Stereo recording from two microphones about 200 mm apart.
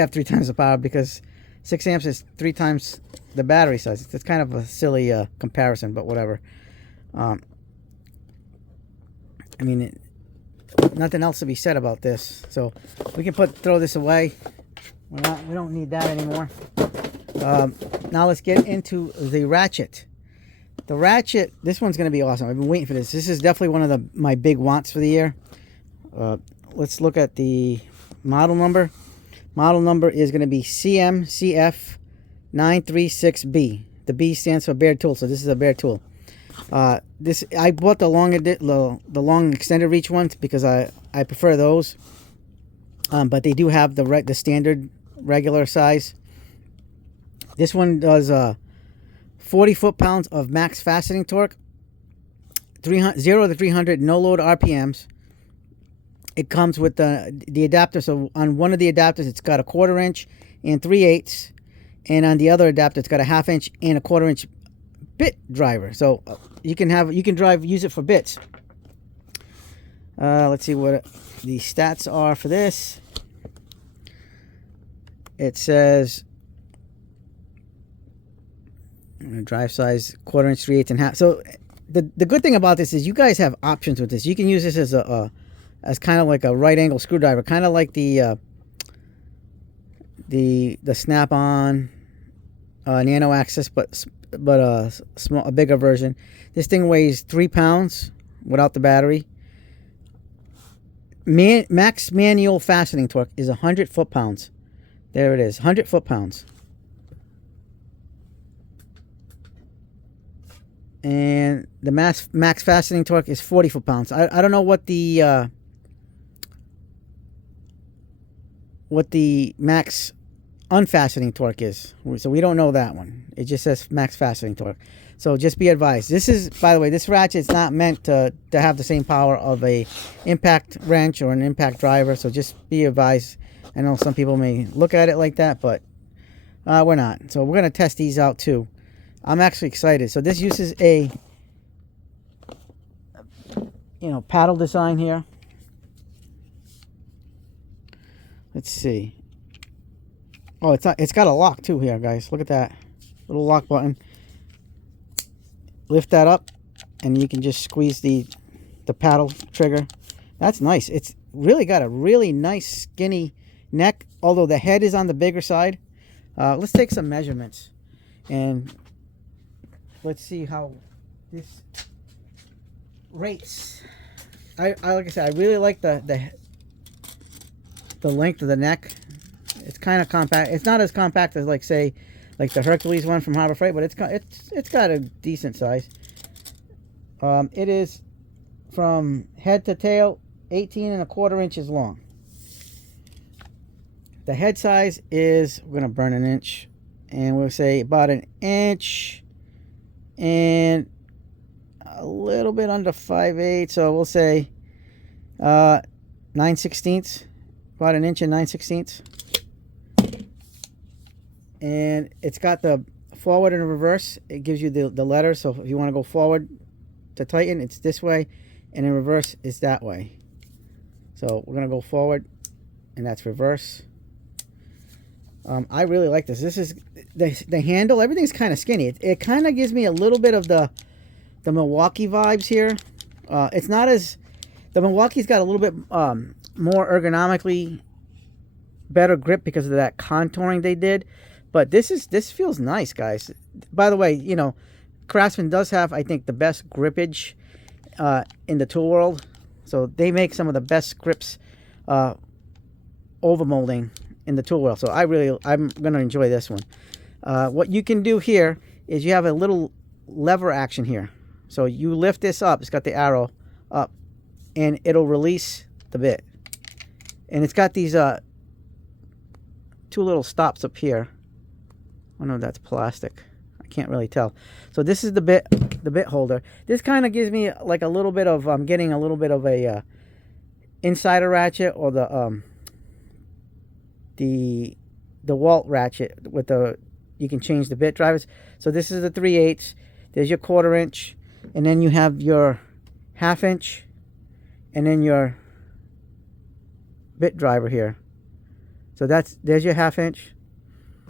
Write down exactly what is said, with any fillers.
have three times the power because six amps is three times the battery size. It's kind of a silly uh, comparison, but whatever. Um, I mean, it, nothing else to be said about this. So we can put throw this away. We're not, we don't need that anymore. Um, now let's get into the ratchet. The ratchet, this one's going to be awesome. I've been waiting for this. This is definitely one of the my big wants for the year. Uh, let's look at the model number. Model number is going to be C M C F nine three six B. The B stands for Baird tool, so this is a Baird tool. Uh, this I bought the long the, the long extended reach ones because I I prefer those. Um, but they do have the right the standard regular size. This one does uh, forty foot-pounds of max fastening torque, zero to three hundred no load R P Ms. It comes with the the adapter. So on one of the adapters, it's got a quarter inch and three eighths, and on the other adapter, it's got a half inch and a quarter inch bit driver. So you can have you can drive use it for bits. Uh, let's see what the stats are for this. It says drive size quarter inch, three eighths, and half. So the the good thing about this is you guys have options with this. You can use this as a, a as kind of like a right angle screwdriver, kind of like the uh, the the Snap-on uh, Nano Axis, but but a small a bigger version. This thing weighs three pounds without the battery. Man, max manual fastening torque is one hundred foot-pounds. There it is, one hundred foot-pounds. And the max max fastening torque is forty foot-pounds. I I don't know what the uh, what the max unfastening torque is, so we don't know that one. It just says max fastening torque. So just be advised. This is, by the way, this ratchet is not meant to to have the same power of a impact wrench or an impact driver. So just be advised. I know some people may look at it like that, but uh, we're not. So we're gonna test these out too. I'm actually excited. So this uses a, you know, paddle design here. Let's see. Oh, it's not, it's got a lock too here, guys. Look at that little lock button. Lift that up, and you can just squeeze the the paddle trigger. That's nice. It's really got a really nice skinny neck, although the head is on the bigger side. Uh, let's take some measurements and let's see how this rates. I, I like I said, I really like the the the length of the neck. It's kind of compact. It's not as compact as like say like the Hercules one from Harbor Freight, but it's it's it's got a decent size. Um, it is from head to tail eighteen and a quarter inches long. The head size is, we're gonna burn an inch, and we'll say about an inch and a little bit under five eighths, so we'll say uh, nine sixteenths, about an inch and nine sixteenths. And it's got the forward and reverse. It gives you the, the letters, so if you want to go forward to tighten, it's this way, and in reverse it's that way. So we're gonna go forward, and that's reverse. Um, I really like this. This is the the handle. Everything's kind of skinny. It, it kind of gives me a little bit of the the Milwaukee vibes here. Uh, it's not as the Milwaukee's got a little bit um, more ergonomically better grip because of that contouring they did. But this is this feels nice, guys. By the way, you know, Craftsman does have, I think, the best grippage uh, in the tool world. So they make some of the best grips uh, over molding in the tool world. So I really, I'm going to enjoy this one. Uh, what you can do here is you have a little lever action here. So you lift this up. It's got the arrow up, and it'll release the bit. And it's got these uh, two little stops up here. Oh no, that's plastic. I can't really tell. So this is the bit, the bit holder. This kind of gives me like a little bit of, I'm um, getting a little bit of a uh, insider ratchet, or the um, the the Walt ratchet with the, you can change the bit drivers. So this is the three eighths. There's your quarter inch, and then you have your half inch, and then your bit driver here. So that's, there's your half inch.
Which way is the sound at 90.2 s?
45° left (ahead or behind).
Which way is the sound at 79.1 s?
45° left (ahead or behind).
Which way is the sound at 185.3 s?
50° right (ahead or behind).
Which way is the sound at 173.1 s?
60° right (ahead or behind).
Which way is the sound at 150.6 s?
45° left (ahead or behind).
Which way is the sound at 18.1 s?
55° left (ahead or behind).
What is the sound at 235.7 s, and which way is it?
Speech, 10° right (ahead or behind).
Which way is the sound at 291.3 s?
20° right (ahead or behind).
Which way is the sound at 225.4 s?
50° right (ahead or behind).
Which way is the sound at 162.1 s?
45° left (ahead or behind).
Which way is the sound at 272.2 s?
Centre (ahead or behind).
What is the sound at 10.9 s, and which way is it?
Speech, 55° left (ahead or behind).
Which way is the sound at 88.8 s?
45° left (ahead or behind).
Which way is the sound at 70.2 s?
60° left (ahead or behind).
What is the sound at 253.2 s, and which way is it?
Speech, centre (ahead or behind).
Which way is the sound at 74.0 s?
45° left (ahead or behind).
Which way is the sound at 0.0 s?
55° left (ahead or behind).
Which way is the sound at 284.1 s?
5° left (ahead or behind).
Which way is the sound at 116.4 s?
45° left (ahead or behind).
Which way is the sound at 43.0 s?
45° left (ahead or behind).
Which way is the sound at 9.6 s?
60° left (ahead or behind).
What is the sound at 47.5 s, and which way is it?
Speech, 55° left (ahead or behind).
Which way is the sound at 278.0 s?
10° left (ahead or behind).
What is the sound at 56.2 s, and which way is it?
Speech, 50° left (ahead or behind).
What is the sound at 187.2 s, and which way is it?
Speech, 45° right (ahead or behind).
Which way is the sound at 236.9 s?
Centre (ahead or behind).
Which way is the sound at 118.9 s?
40° left (ahead or behind).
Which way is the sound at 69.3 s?
60° left (ahead or behind).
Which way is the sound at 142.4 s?
25° left (ahead or behind).